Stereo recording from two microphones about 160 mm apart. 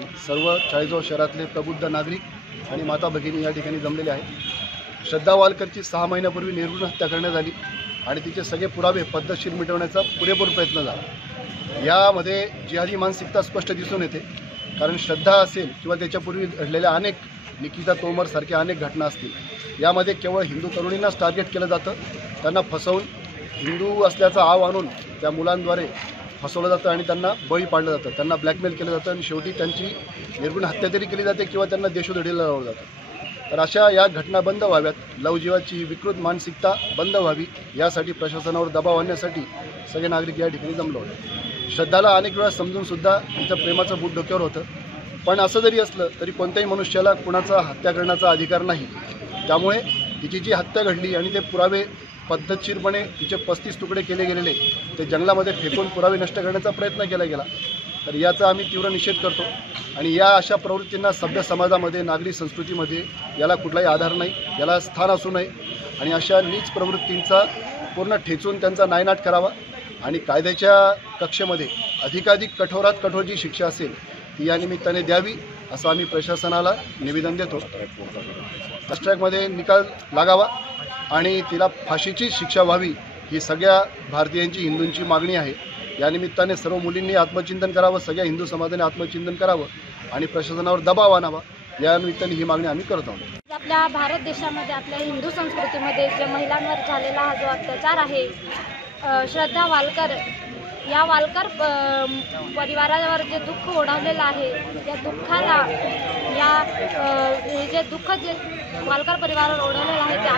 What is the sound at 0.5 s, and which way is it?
Speech, 25° left (ahead or behind).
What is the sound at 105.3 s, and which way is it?
A woman's voice, 30° left (ahead or behind).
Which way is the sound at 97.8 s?
30° left (ahead or behind).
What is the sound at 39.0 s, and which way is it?
A man's voice, 30° left (ahead or behind).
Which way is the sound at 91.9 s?
5° left (ahead or behind).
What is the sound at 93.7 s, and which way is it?
A woman's voice, 30° left (ahead or behind).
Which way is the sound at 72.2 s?
30° left (ahead or behind).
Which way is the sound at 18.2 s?
25° left (ahead or behind).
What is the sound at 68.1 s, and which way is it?
A man's voice, 30° left (ahead or behind).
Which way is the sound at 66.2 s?
30° left (ahead or behind).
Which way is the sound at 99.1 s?
30° left (ahead or behind).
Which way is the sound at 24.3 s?
5° left (ahead or behind).